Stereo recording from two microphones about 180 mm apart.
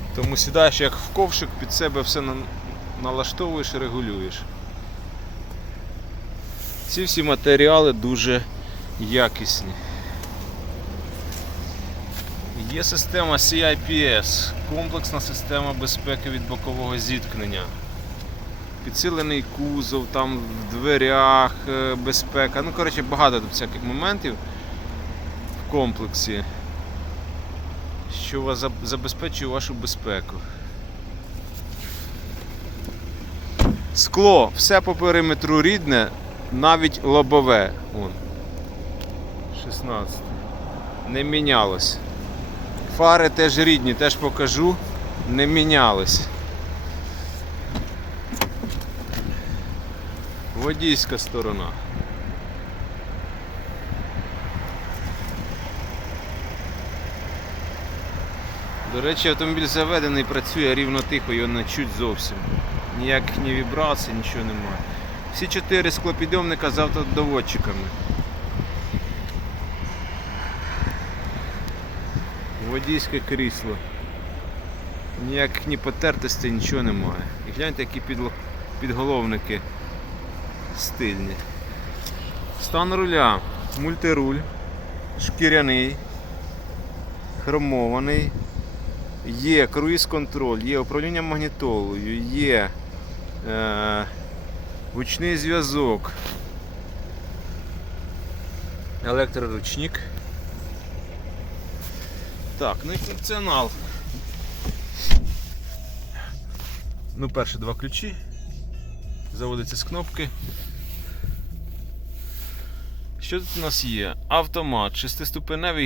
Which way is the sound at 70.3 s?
55° left (ahead or behind).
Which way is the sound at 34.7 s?
5° right (ahead or behind).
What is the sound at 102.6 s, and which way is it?
Speech, 30° left (ahead or behind).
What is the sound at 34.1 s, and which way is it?
Speech, 10° left (ahead or behind).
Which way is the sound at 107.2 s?
15° left (ahead or behind).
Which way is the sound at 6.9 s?
Centre (ahead or behind).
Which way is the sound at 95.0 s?
5° left (ahead or behind).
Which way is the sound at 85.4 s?
15° left (ahead or behind).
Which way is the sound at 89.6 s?
20° left (ahead or behind).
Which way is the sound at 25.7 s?
Centre (ahead or behind).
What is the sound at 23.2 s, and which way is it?
Speech, 5° left (ahead or behind).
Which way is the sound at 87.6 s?
10° left (ahead or behind).